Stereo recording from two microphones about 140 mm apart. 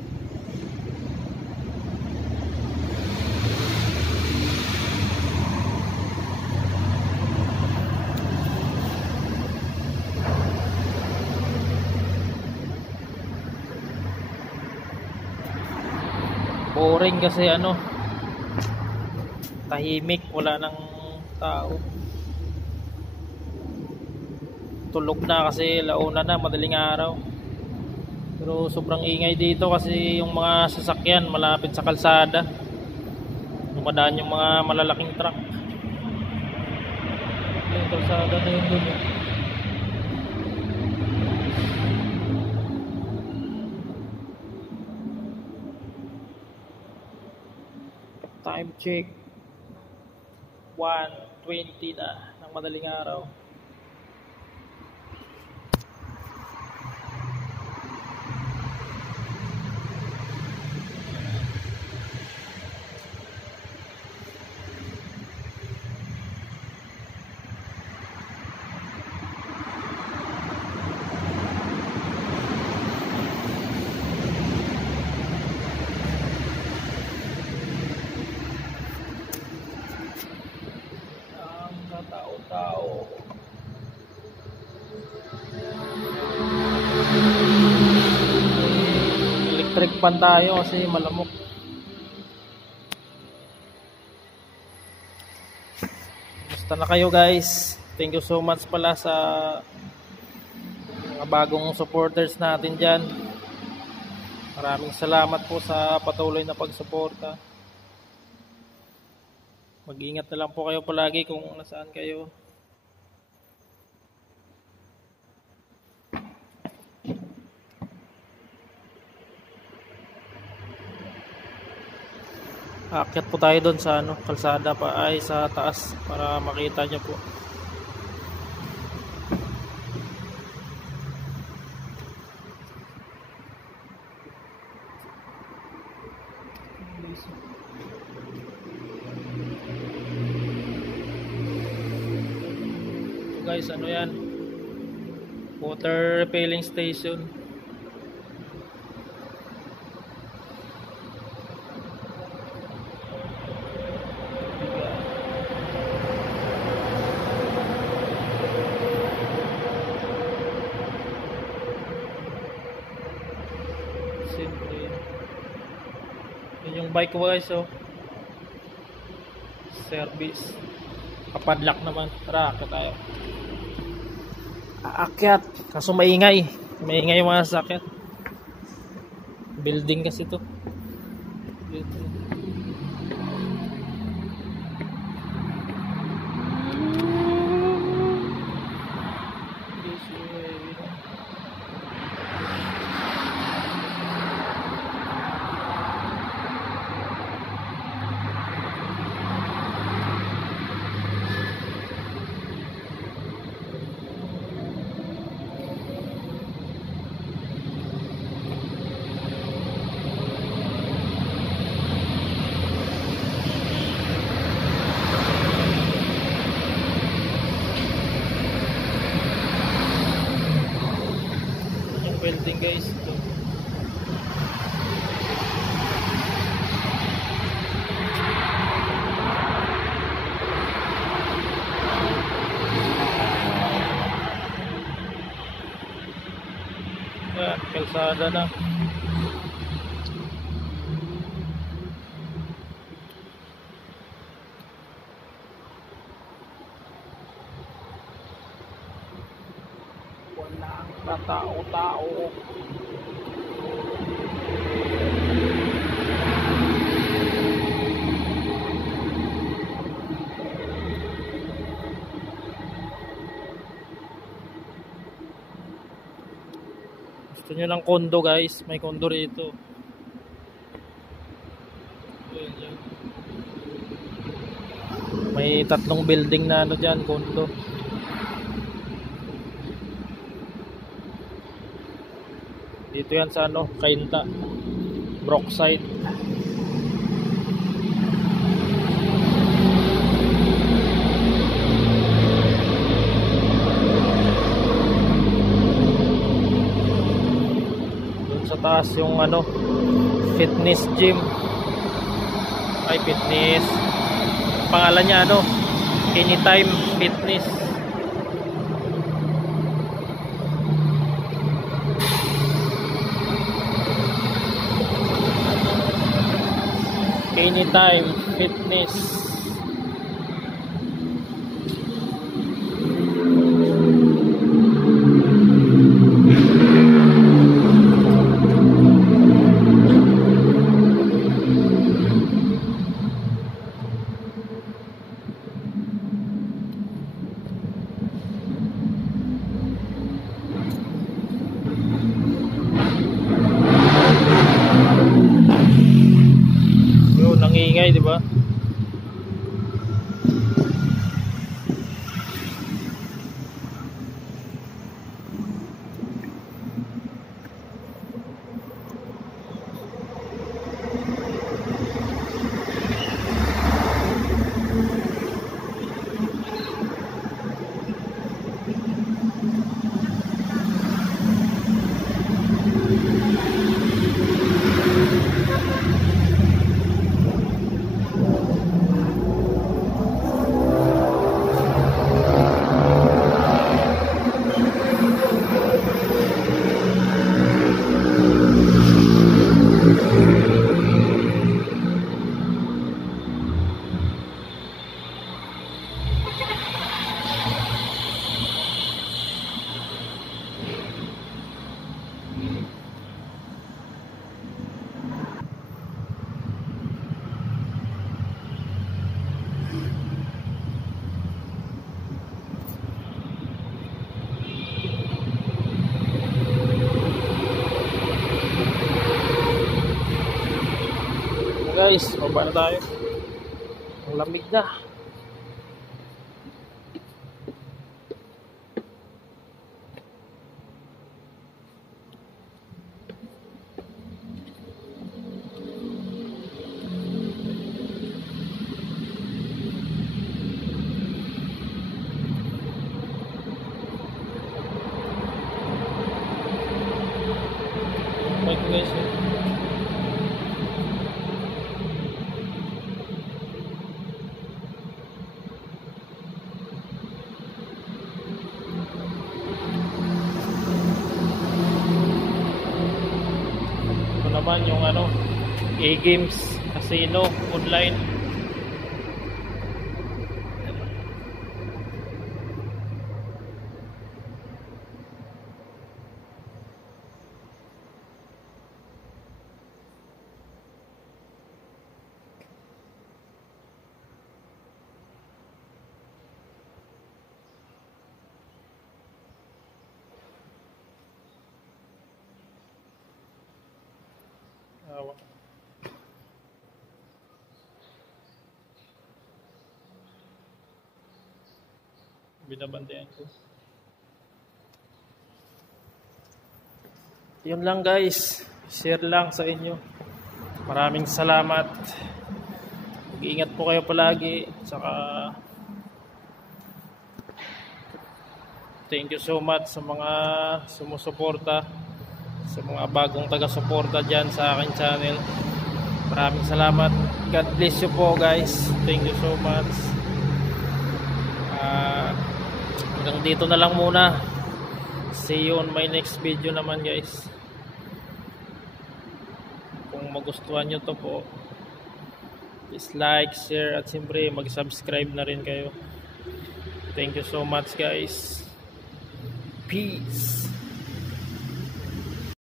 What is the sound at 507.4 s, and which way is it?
Speech, 15° right (ahead or behind).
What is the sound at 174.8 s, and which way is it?
Speech, 15° right (ahead or behind).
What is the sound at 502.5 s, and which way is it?
Speech, 5° right (ahead or behind).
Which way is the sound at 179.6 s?
30° right (ahead or behind).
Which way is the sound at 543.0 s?
10° right (ahead or behind).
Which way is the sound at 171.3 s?
30° right (ahead or behind).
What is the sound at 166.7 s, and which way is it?
Speech, 10° right (ahead or behind).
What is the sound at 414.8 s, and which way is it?
Vehicle, 5° right (ahead or behind).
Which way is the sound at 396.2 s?
Centre (ahead or behind).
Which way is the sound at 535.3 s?
15° right (ahead or behind).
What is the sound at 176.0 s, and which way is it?
Speech, 10° right (ahead or behind).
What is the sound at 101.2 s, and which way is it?
Speech, 15° right (ahead or behind).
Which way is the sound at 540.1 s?
5° right (ahead or behind).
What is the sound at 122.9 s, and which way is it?
Speech, 10° right (ahead or behind).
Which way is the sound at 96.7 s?
5° right (ahead or behind).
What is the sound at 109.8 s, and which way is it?
Speech, 15° right (ahead or behind).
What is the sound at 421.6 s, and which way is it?
Speech, 25° right (ahead or behind).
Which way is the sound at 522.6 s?
5° right (ahead or behind).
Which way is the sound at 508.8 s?
20° right (ahead or behind).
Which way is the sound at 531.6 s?
Centre (ahead or behind).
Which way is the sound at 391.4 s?
5° right (ahead or behind).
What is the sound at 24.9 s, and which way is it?
Mantra, 5° right (ahead or behind).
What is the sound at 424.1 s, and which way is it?
Speech, 20° right (ahead or behind).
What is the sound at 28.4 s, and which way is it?
Mantra, 15° right (ahead or behind).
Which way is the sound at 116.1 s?
90° left.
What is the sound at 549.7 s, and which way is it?
Speech, 10° right (ahead or behind).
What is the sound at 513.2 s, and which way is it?
Speech, 15° right (ahead or behind).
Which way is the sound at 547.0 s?
15° right (ahead or behind).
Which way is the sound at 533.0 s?
5° right (ahead or behind).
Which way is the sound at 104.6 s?
15° right (ahead or behind).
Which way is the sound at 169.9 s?
10° right (ahead or behind).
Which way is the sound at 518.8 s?
5° right (ahead or behind).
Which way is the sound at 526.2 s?
5° right (ahead or behind).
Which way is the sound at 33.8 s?
5° right (ahead or behind).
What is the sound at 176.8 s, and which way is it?
Speech, 5° left (ahead or behind).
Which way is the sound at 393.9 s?
5° right (ahead or behind).